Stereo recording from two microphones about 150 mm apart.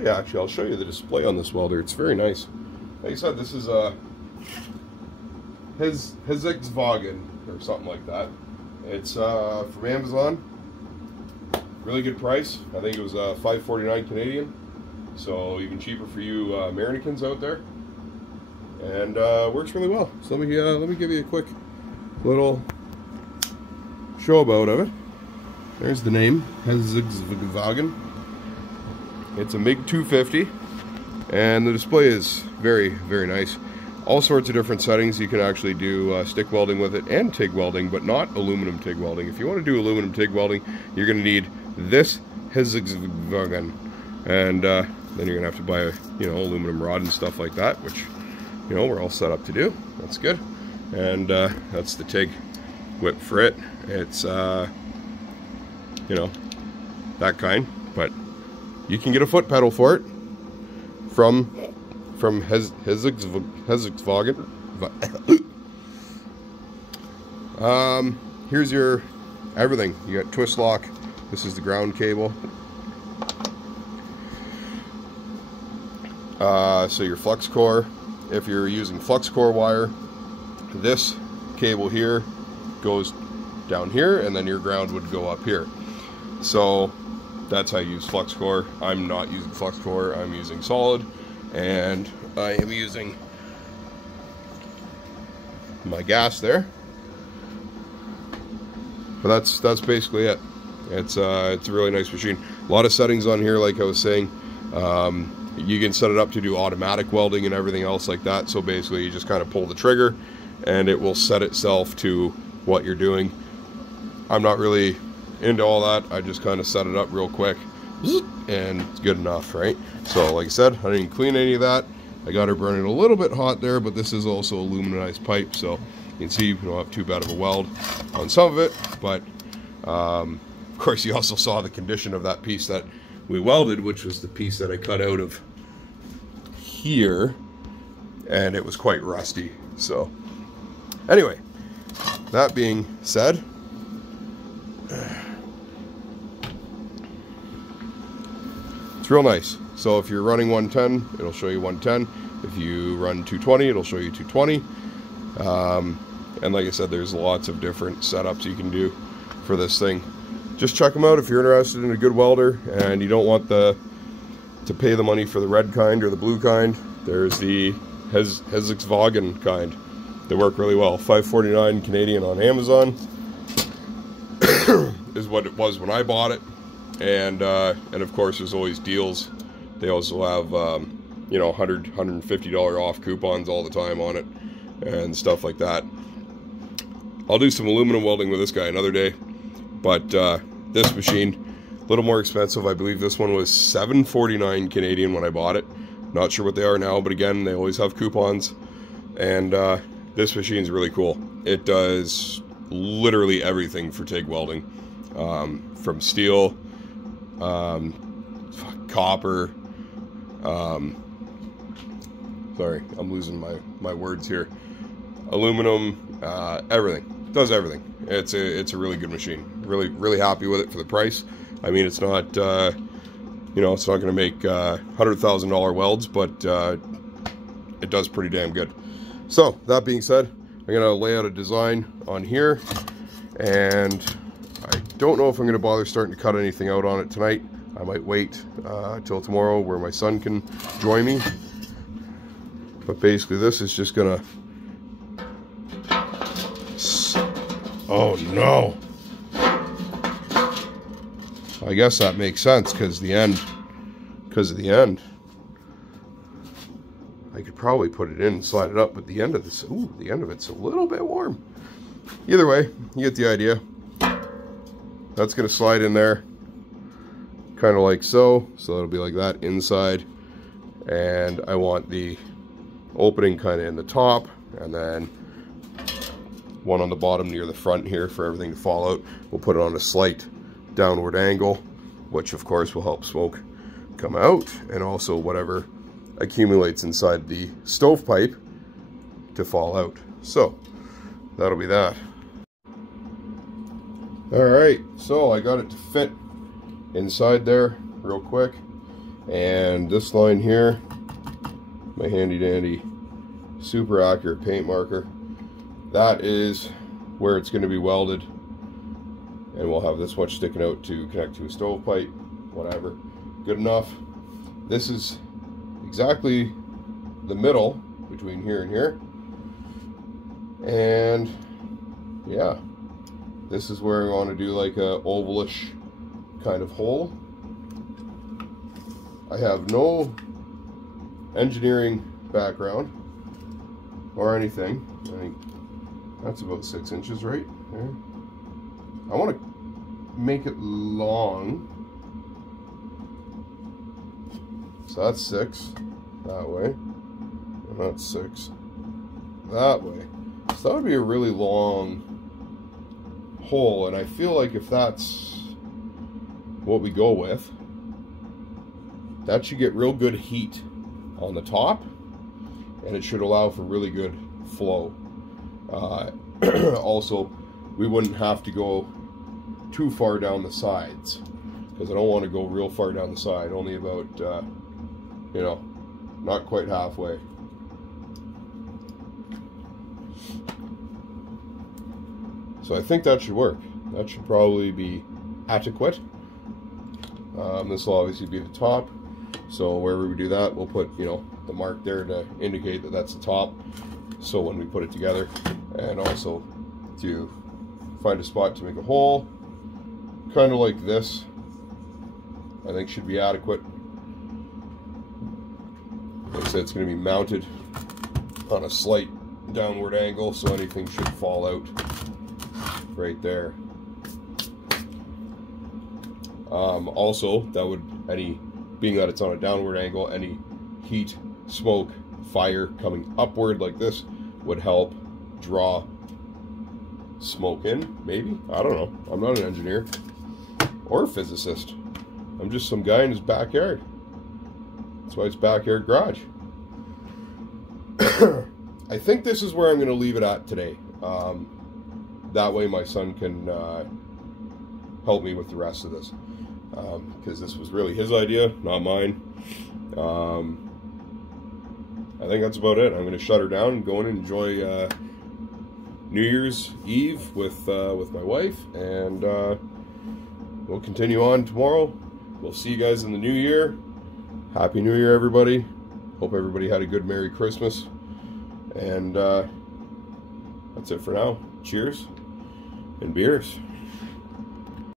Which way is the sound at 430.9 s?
35° left (ahead or behind).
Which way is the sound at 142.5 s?
5° right (ahead or behind).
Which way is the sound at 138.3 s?
20° right (ahead or behind).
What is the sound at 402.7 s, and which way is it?
Speech, 35° left (ahead or behind).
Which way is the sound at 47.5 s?
10° right (ahead or behind).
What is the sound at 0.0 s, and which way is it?
A man's voice, 20° left (ahead or behind).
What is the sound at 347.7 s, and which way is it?
Speech, 40° left (ahead or behind).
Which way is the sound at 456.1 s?
55° left (ahead or behind).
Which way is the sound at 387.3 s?
35° left (ahead or behind).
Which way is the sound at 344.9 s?
30° left (ahead or behind).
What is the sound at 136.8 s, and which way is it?
Speech, 30° right (ahead or behind).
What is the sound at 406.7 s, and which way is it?
Speech, 35° left (ahead or behind).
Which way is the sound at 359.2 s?
30° left (ahead or behind).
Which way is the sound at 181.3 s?
10° right (ahead or behind).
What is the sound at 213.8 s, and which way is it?
Speech, 20° right (ahead or behind).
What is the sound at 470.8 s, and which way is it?
Speech, 45° left (ahead or behind).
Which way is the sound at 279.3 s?
20° right (ahead or behind).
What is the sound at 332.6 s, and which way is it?
Speech, 25° left (ahead or behind).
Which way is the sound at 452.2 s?
50° left (ahead or behind).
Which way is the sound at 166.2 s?
20° right (ahead or behind).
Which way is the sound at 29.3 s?
10° right (ahead or behind).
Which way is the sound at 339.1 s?
20° left (ahead or behind).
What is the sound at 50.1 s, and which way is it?
Speech, 30° right (ahead or behind).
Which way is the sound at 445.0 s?
40° left (ahead or behind).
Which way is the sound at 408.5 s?
40° left (ahead or behind).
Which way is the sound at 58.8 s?
15° right (ahead or behind).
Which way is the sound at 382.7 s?
55° left (ahead or behind).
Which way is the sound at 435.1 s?
50° left (ahead or behind).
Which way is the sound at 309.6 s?
45° left (ahead or behind).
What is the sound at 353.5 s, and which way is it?
Speech, 50° left (ahead or behind).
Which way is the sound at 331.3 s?
30° left (ahead or behind).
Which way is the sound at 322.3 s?
35° left (ahead or behind).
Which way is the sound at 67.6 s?
10° right (ahead or behind).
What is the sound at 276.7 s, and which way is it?
Speech, 5° left (ahead or behind).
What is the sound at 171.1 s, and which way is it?
Speech, 20° right (ahead or behind).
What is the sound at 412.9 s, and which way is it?
Speech, 40° left (ahead or behind).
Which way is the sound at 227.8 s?
10° right (ahead or behind).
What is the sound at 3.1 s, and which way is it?
Speech, 35° left (ahead or behind).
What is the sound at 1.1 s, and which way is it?
Speech, 55° left (ahead or behind).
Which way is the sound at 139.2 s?
5° left (ahead or behind).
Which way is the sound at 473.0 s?
40° left (ahead or behind).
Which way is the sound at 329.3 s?
30° left (ahead or behind).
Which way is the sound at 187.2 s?
Centre (ahead or behind).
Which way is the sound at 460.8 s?
40° left (ahead or behind).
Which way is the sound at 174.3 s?
Centre (ahead or behind).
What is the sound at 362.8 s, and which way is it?
Speech, 45° left (ahead or behind).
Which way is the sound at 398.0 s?
35° left (ahead or behind).